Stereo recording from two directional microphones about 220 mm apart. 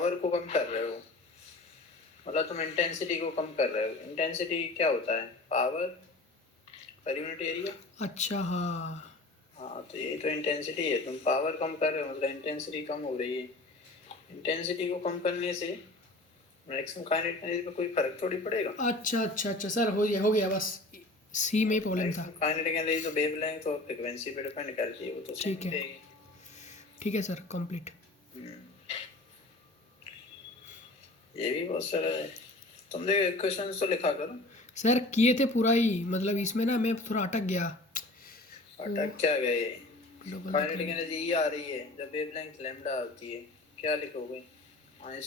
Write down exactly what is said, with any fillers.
Power को कम कर रहे हो, मतलब तुम इंटेंसिटी को कम कर रहे हो। इंटेंसिटी क्या होता है? Power per unit area. अच्छा हाँ हाँ, तो ये तो इंटेंसिटी है। तुम पावर कम कर रहे हो मतलब इंटेंसिटी कम हो रही है। इंटेंसिटी को कम करने से मैक्सिमम काइनेटिक एनर्जी पे कोई फर्क थोड़ी पड़ेगा। अच्छा अच्छा अच्छा सर, हो गया हो गया बस, सी में प्रॉब्लम था। काइनेटिक एनर्जी तो वेवलेंथ और फ्रीक्वेंसी पे डिपेंड करती है, वो तो ठीक है। ठीक है सर, कंप्लीट। ये भी बहुत सारा है। तुम देखो इक्वेशंस तो लिखा करो। सर किए थे पूरा ही, मतलब इसमें ना मैं थोड़ा अटक गया। अटक क्या गए? काइनेटिक एनर्जी ये आ रही है जब वेवलेंथ लैम्डा होती है, क्या लिखोगे?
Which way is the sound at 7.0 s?
25° left (ahead or behind).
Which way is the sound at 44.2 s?
30° left (ahead or behind).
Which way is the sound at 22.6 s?
30° left (ahead or behind).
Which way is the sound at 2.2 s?
30° left (ahead or behind).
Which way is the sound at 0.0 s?
30° left (ahead or behind).